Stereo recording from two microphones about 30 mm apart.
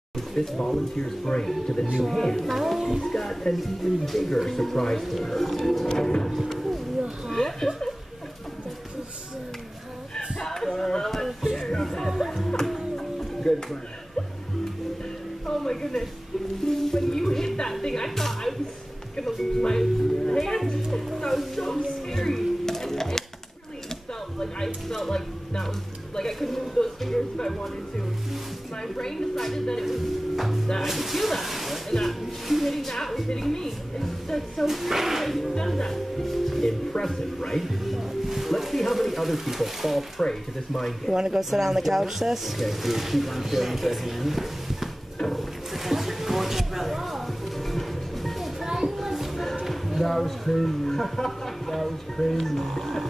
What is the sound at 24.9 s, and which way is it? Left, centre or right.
Speech, centre.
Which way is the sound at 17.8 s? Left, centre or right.
Left.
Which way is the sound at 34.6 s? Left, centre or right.
Centre.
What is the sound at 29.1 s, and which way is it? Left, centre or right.
Speech, centre.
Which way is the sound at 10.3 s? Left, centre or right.
Centre.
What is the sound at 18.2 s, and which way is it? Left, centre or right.
Music, centre.